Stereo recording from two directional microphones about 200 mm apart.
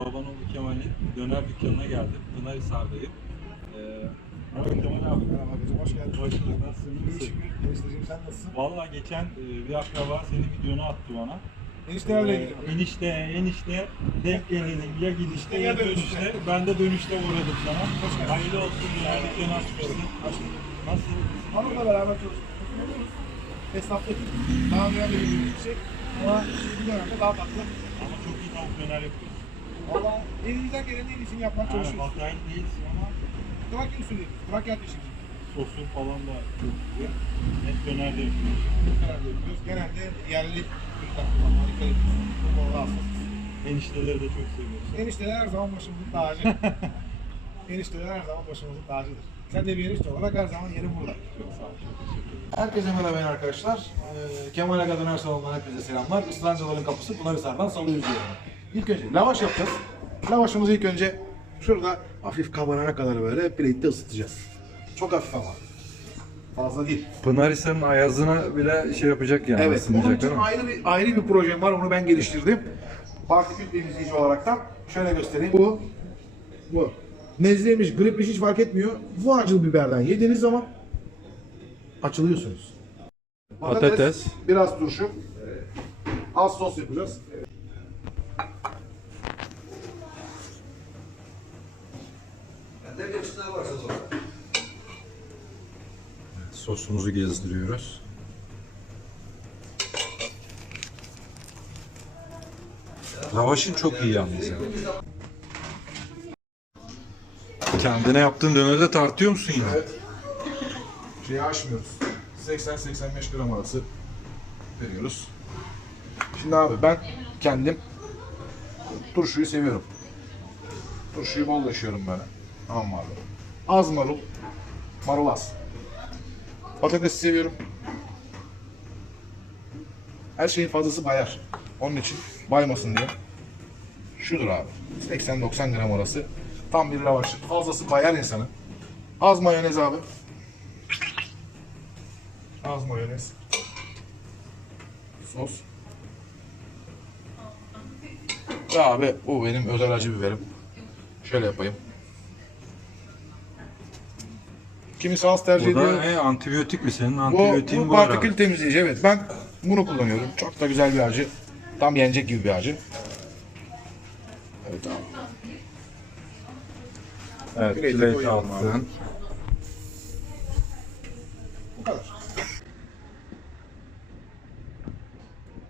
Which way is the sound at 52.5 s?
20° right (ahead or behind).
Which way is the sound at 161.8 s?
10° left (ahead or behind).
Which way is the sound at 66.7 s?
15° right (ahead or behind).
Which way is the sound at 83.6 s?
15° right (ahead or behind).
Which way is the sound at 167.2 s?
Centre (ahead or behind).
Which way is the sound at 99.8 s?
Centre (ahead or behind).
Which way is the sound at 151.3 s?
5° right (ahead or behind).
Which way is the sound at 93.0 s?
5° left (ahead or behind).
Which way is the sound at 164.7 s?
10° right (ahead or behind).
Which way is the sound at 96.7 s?
Centre (ahead or behind).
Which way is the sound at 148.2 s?
Centre (ahead or behind).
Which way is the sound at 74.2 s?
15° right (ahead or behind).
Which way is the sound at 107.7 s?
10° left (ahead or behind).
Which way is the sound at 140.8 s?
Centre (ahead or behind).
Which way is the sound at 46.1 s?
20° right (ahead or behind).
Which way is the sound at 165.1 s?
Centre (ahead or behind).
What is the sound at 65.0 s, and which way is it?
A man's voice, 15° right (ahead or behind).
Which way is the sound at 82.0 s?
15° right (ahead or behind).